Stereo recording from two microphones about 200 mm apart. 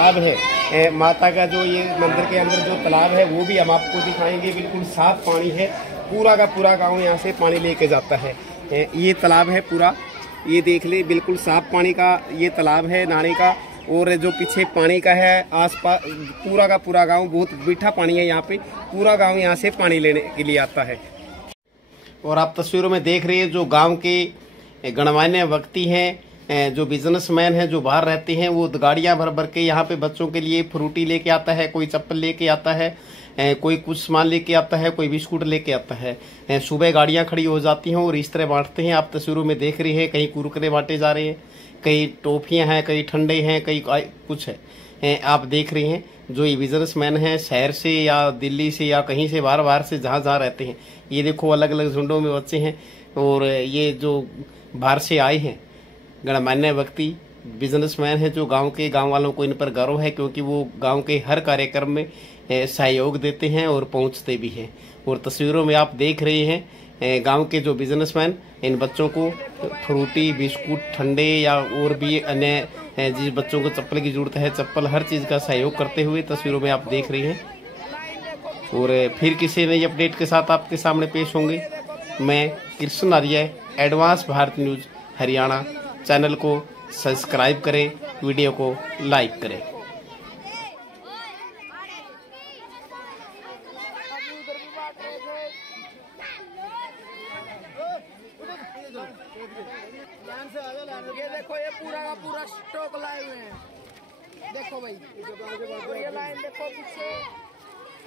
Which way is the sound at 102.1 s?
20° right (ahead or behind).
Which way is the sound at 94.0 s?
50° left (ahead or behind).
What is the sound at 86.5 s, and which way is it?
Speech, centre (ahead or behind).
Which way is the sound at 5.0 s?
40° right (ahead or behind).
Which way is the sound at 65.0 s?
Centre (ahead or behind).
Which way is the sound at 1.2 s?
35° right (ahead or behind).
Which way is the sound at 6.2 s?
40° right (ahead or behind).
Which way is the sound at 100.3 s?
15° left (ahead or behind).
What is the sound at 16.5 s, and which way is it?
A man's voice, 50° right (ahead or behind).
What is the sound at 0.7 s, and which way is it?
Speech, 10° right (ahead or behind).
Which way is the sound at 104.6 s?
20° right (ahead or behind).